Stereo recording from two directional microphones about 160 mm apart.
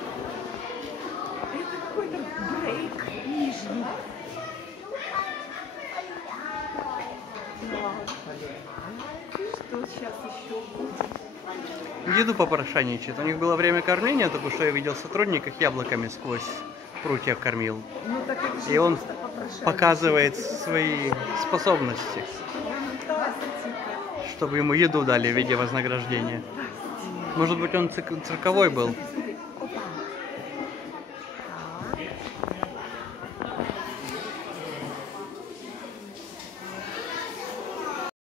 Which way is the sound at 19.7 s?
20° right (ahead or behind).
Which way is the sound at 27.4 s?
20° right (ahead or behind).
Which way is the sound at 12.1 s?
20° right (ahead or behind).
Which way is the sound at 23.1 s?
15° left (ahead or behind).